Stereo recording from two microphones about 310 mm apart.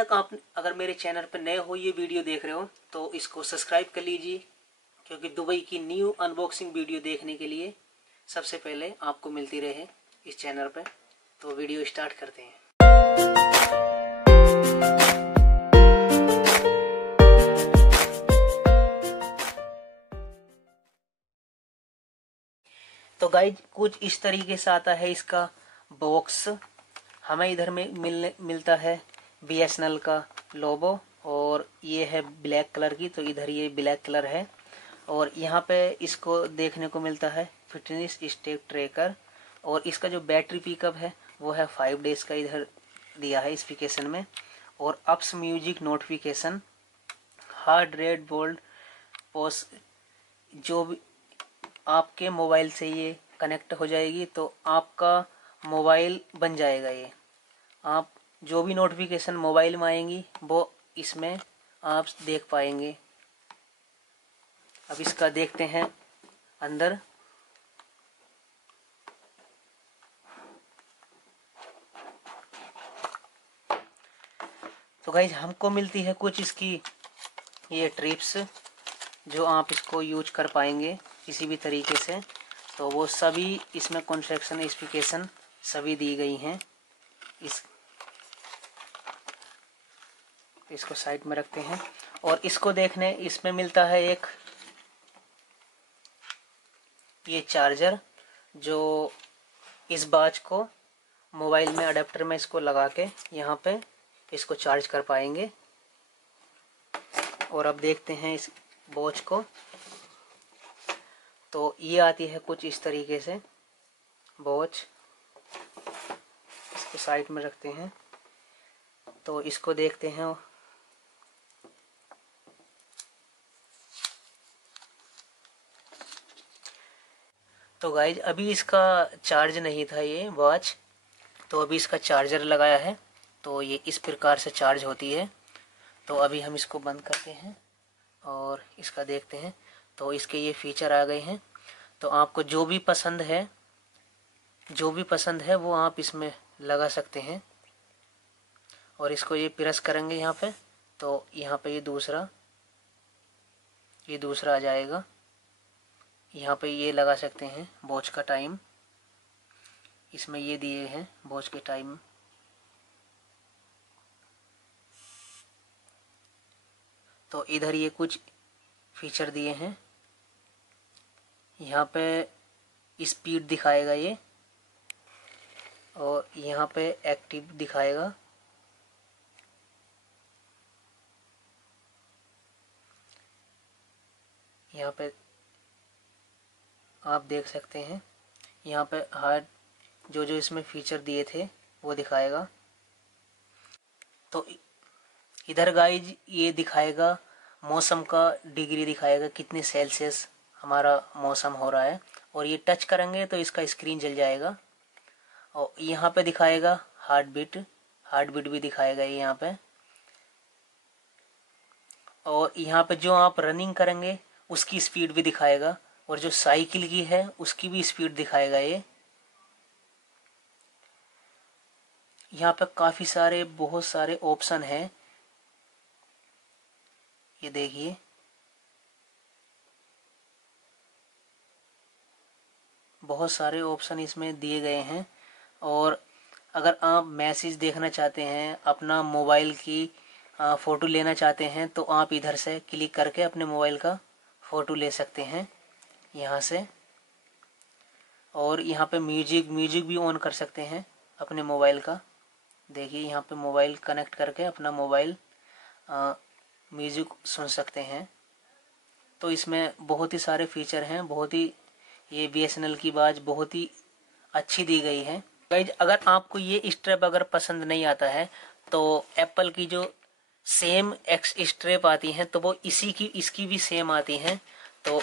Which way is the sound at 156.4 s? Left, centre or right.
Centre.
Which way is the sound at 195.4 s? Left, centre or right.
Centre.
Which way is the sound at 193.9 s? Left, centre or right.
Centre.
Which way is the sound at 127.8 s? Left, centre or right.
Centre.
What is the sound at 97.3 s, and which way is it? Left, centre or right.
Speech, centre.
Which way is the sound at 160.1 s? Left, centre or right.
Centre.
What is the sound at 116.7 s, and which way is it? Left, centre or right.
Speech, centre.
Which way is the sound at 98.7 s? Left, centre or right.
Left.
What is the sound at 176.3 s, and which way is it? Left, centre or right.
Speech, centre.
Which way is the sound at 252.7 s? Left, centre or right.
Centre.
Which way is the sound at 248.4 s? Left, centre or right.
Centre.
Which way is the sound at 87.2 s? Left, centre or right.
Centre.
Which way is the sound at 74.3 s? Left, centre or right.
Centre.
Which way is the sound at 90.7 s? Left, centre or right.
Centre.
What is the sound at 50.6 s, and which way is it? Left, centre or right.
Speech, centre.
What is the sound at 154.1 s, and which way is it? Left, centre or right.
Speech, centre.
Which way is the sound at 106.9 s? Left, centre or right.
Centre.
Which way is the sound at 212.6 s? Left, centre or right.
Centre.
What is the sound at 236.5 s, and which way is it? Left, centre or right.
Speech, centre.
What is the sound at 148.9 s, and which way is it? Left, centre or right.
Speech, centre.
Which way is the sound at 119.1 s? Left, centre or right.
Centre.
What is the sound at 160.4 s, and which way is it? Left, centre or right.
Speech, centre.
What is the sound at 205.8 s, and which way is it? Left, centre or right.
Speech, centre.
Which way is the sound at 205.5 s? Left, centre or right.
Centre.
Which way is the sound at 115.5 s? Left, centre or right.
Centre.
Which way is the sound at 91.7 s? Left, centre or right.
Centre.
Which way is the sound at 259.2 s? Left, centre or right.
Centre.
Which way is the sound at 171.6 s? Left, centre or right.
Centre.